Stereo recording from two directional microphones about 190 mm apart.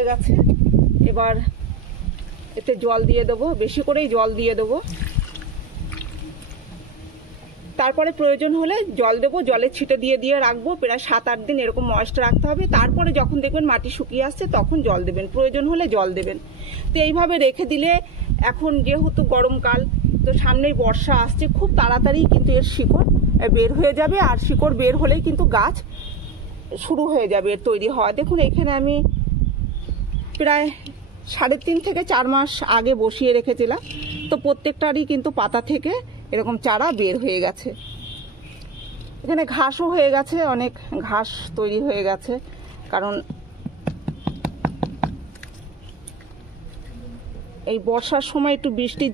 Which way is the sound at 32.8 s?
25° right (ahead or behind).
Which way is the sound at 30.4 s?
35° right (ahead or behind).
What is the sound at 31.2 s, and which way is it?
A woman's voice, 20° right (ahead or behind).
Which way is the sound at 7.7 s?
30° right (ahead or behind).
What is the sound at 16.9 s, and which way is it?
A woman's voice, 30° right (ahead or behind).